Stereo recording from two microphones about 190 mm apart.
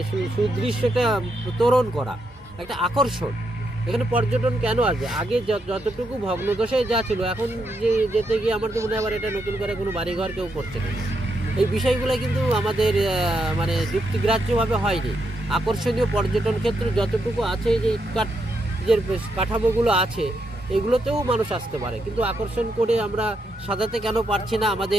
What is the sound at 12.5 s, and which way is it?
Speech, 5° right (ahead or behind).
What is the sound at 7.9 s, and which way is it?
Speech, 10° right (ahead or behind).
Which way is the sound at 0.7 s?
Centre (ahead or behind).